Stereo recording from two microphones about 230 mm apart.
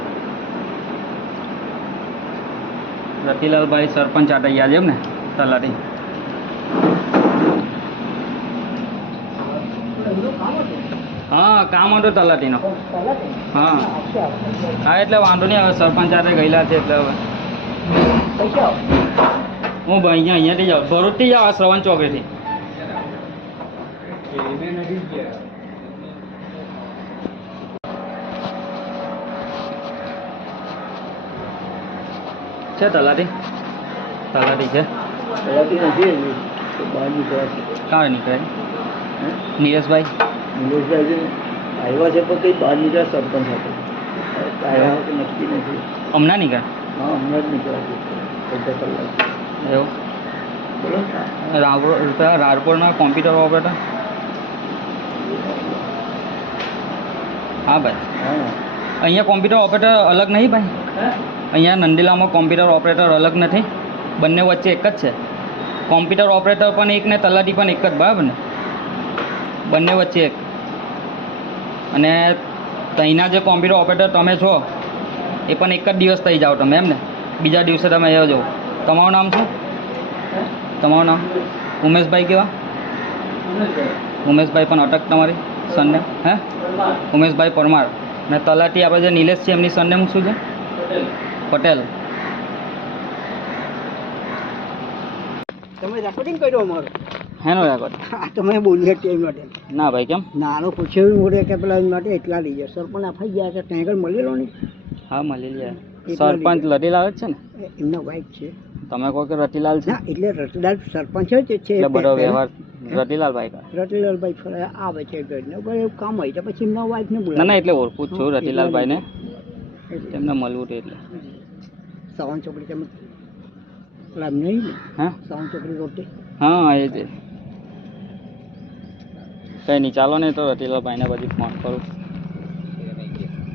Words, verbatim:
રતિલાલભાઈ સરપંચ આટૈયા છે એમ ને તલાટી હા કામ હતો તલાટીનો હા હા એટલે વાંધો નહીં હવે સરપંચ આટે ગયેલા છે એટલે હવે હું ભાઈ અહીંયા અહીંયાથી જાઉં ભરૂચથી જાઉં શ્રવણ ચોકડીથી છે તલાટી તલાટી છે કાં નીકળે નીરજભાઈ નીરજભાઈ આવ્યા છે પણ કંઈ બહાર નીકળ્યા સરપંચ સાથે આવ્યા નક્કી નથી હમણાં નીકળ્યા હા હમણાં જ નીકળ્યા અડધા કલાક એવું બોલો રાજકોટના કોમ્પ્યુટર ઓપરેટર હા ભાઈ હા અહીંયા કોમ્પ્યુટર ઓપરેટર અલગ નહીં ભાઈ અહીંયા નંદીલામાં કોમ્પ્યુટર ઓપરેટર અલગ નથી બંને વચ્ચે એક જ છે કોમ્પ્યુટર ઓપરેટર પણ એક ને તલાટી પણ એક જ બરાબર ને બંને વચ્ચે એક અને ત્યાંના જે કોમ્પ્યુટર ઓપરેટર તમે છો એ પણ એક જ દિવસ થઈ જાઓ તમે એમ ને બીજા દિવસે તમે આવ્યા જાઓ તમારું નામ શું તમારું નામ ઉમેશભાઈ કેવા ઉમેશભાઈ પણ અટક તમારી સરને હે ઉમેશભાઈ પરમાર અને તલાટી આપણે જે નિલેશ છે એમની સરનેમ શું છે પટેલ તમે રેકોર્ડિંગ કર્યો અમારો હેનો રેકોર્ડ આ તમે બોલ્યા ટાઈમ માટે ના ભાઈ કેમ નાનો પૂછ્યું મોડે કે પેલા માટે એટલા લઈ જાય સરપંચ આફાઈ ગયા છે ત્યાં આગળ મળેલો ને હા મળેલી સરપંચ રતિલાલ જ છે ને એમનો વાઇફ છે તમે કહો કે રતિલાલ છે એટલે રતિલાલ સરપંચ જ છે એટલે બધો વ્યવહાર રતિલાલભાઈ રતિલાલભાઈ ફરે આવે છે ઘરને એવું કામ હોય તો પછી એમના વાઇફને બોલાવે ના ના એટલે ઓળખું જ છું રતિલાલભાઈને તેમને મળવું હતું એટલે સવન ચોકડી તમે લાભ નહીં ને હા સવન ચોકડી રોડ હા એ છે કંઈ નહીં ચાલો ને તો રતિલાલભાઈને પછી ફોન કરું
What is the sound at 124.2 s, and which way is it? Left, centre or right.
Speech, centre.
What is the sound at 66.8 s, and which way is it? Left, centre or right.
A man's voice, right.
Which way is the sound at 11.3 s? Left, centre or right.
Right.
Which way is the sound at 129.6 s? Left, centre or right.
Right.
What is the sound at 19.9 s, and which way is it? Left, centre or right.
A man's voice, right.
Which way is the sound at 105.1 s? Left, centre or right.
Right.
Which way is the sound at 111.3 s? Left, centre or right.
Centre.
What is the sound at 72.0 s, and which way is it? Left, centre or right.
A man's voice, right.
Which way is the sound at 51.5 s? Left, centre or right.
Right.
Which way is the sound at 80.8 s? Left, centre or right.
Right.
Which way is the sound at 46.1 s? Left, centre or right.
Right.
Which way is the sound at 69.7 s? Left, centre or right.
Right.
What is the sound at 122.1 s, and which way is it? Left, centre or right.
Speech, centre.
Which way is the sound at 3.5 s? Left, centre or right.
Right.